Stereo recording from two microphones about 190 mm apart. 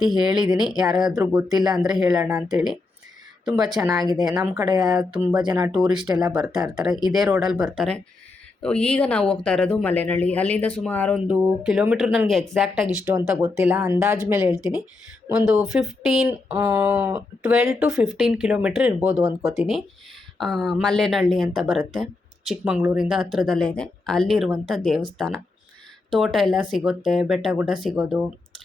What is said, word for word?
ಮಾಹಿತಿ ಹೇಳಿದ್ದೀನಿ, ಯಾರಾದರೂ ಗೊತ್ತಿಲ್ಲ ಅಂದರೆ ಹೇಳೋಣ ಅಂಥೇಳಿ. ತುಂಬ ಚೆನ್ನಾಗಿದೆ. ನಮ್ಮ ಕಡೆ ತುಂಬ ಜನ ಟೂರಿಸ್ಟ್ ಎಲ್ಲ ಬರ್ತಾ ಇರ್ತಾರೆ, ಇದೇ ರೋಡಲ್ಲಿ ಬರ್ತಾರೆ. ಈಗ ನಾವು ಹೋಗ್ತಾ ಇರೋದು ಮಲೆನಹಳ್ಳಿ. ಅಲ್ಲಿಂದ ಸುಮಾರು ಒಂದು ಕಿಲೋಮೀಟ್ರ್ ನನಗೆ ಎಕ್ಸಾಕ್ಟಾಗಿ ಇಷ್ಟು ಅಂತ ಗೊತ್ತಿಲ್ಲ, ಅಂದಾಜು ಮೇಲೆ ಹೇಳ್ತೀನಿ. ಒಂದು fifteen twelve to fifteen kilometre ಇರ್ಬೋದು ಅಂದ್ಕೋತೀನಿ. ಮಲೆನಹಳ್ಳಿ ಅಂತ ಬರುತ್ತೆ, ಚಿಕ್ಕಮಂಗ್ಳೂರಿಂದ ಹತ್ರದಲ್ಲೇ ಇದೆ. ಅಲ್ಲಿರುವಂಥ ದೇವಸ್ಥಾನ. ತೋಟ ಎಲ್ಲ ಸಿಗುತ್ತೆ, ಬೆಟ್ಟ ಗುಡ್ಡ ಸಿಗೋದು,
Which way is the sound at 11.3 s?
5° right (ahead or behind).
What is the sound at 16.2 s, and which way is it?
Speech, 15° right (ahead or behind).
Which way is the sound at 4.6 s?
20° right (ahead or behind).